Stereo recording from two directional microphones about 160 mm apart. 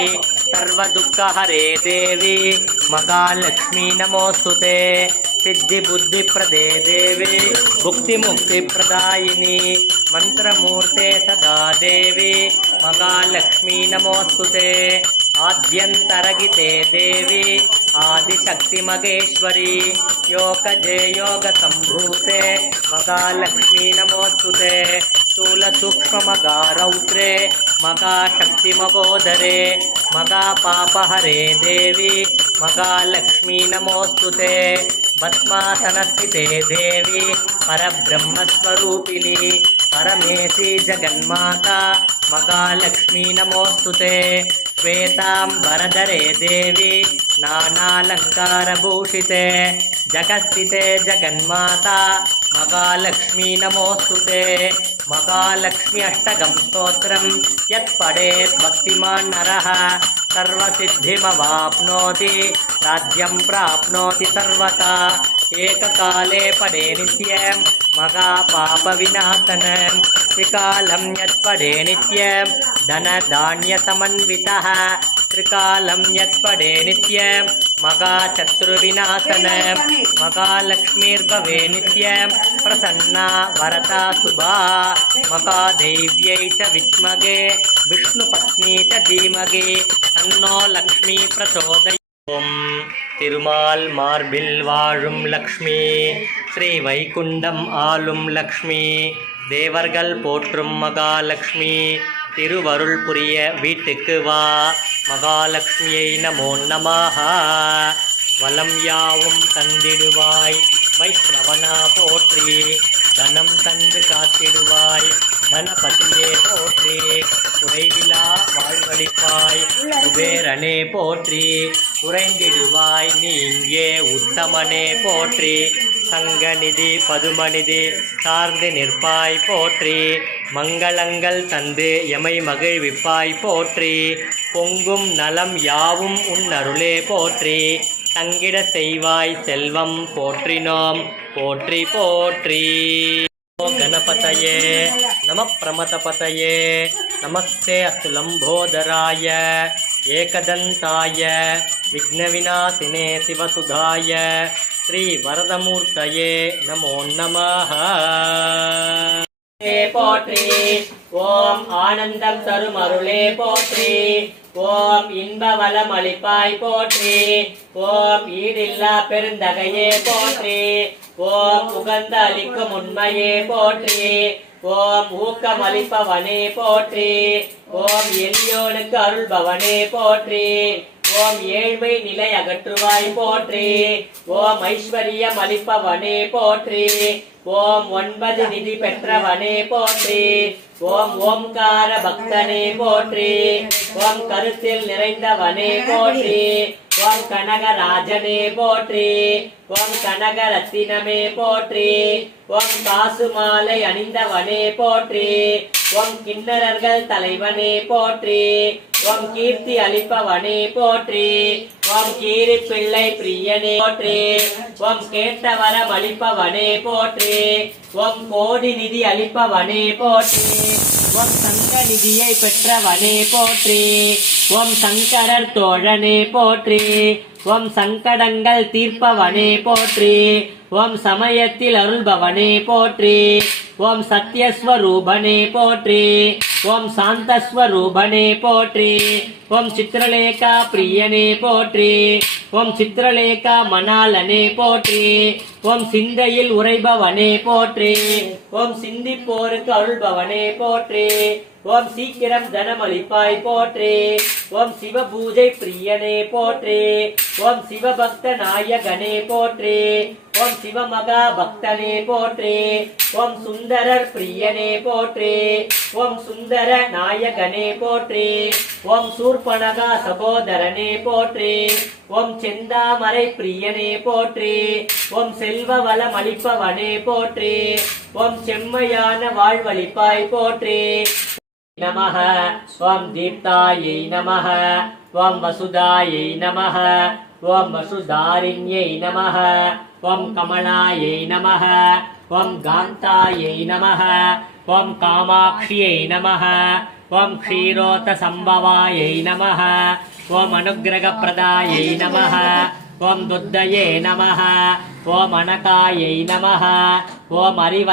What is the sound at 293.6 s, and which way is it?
Music, 55° right (ahead or behind).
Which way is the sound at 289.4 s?
25° right (ahead or behind).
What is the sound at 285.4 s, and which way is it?
Speech, 5° right (ahead or behind).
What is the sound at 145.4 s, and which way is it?
Bell, centre (ahead or behind).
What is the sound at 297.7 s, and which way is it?
Music, 50° right (ahead or behind).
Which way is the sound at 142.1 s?
Centre (ahead or behind).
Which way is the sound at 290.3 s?
40° right (ahead or behind).